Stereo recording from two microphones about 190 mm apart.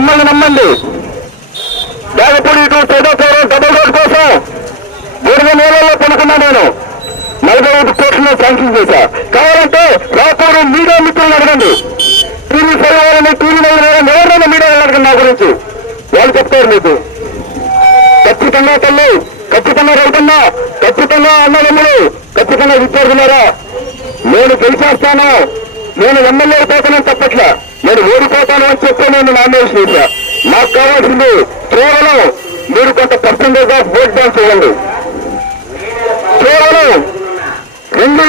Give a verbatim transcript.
నమ్మండి నమ్మండి దాగపూడి to Saidapuram double road కోసం మూడు నెలల్లో కొనుక్కున్నా నేను నలభై ఐదు కోట్లను శాంక్షన్ చేశా. కావాలంటే రాపూరు మీడియా మిత్రులను అడగండి, టీవీ సైవాలని టీవీ ఎవరైనా మీడియా అడగండి నా గురించి, వాళ్ళు చెప్తారు మీకు. ఖచ్చితంగా తల్లి, ఖచ్చితంగా రైతన్నా, ఖచ్చితంగా అన్నదమ్ములు, ఖచ్చితంగా విద్యార్థులారా, నేను గెలిచేస్తాను, నేను ఎమ్మెల్యే అయిపోతానని చెప్పట్లా, నేను ఓడిపోతాను అని చెప్పి నేను నామినేషన్ చేశా. నాకు కావాల్సింది కేవలం మీరు కొంత పర్సంటేజ్ ఆఫ్ ఓట్ బ్యాంక్ చేయండి. కేవలం రెండు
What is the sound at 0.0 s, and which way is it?
A man's voice, 60° left (ahead or behind).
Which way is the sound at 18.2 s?
55° left (ahead or behind).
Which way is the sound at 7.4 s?
55° left (ahead or behind).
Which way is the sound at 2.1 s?
55° left (ahead or behind).